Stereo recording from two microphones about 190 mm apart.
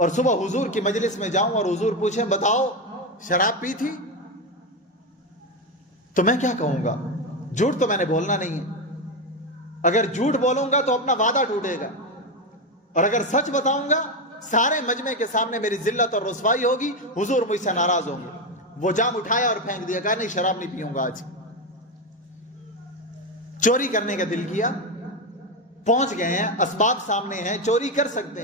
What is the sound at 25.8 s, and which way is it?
A woman's voice, 40° left (ahead or behind).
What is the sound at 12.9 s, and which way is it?
A man's voice, 40° left (ahead or behind).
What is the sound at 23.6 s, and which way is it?
A man's voice, 45° left (ahead or behind).